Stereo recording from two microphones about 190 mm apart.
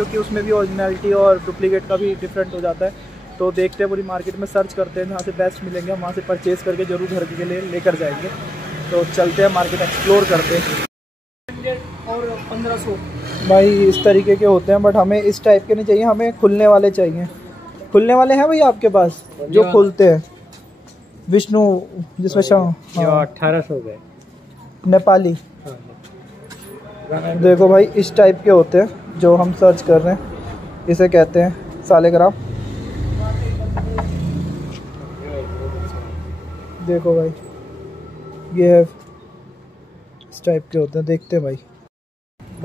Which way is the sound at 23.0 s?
10° right (ahead or behind).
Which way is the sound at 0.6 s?
Centre (ahead or behind).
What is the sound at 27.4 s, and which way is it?
Speech, 5° left (ahead or behind).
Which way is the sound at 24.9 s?
20° left (ahead or behind).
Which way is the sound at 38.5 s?
10° left (ahead or behind).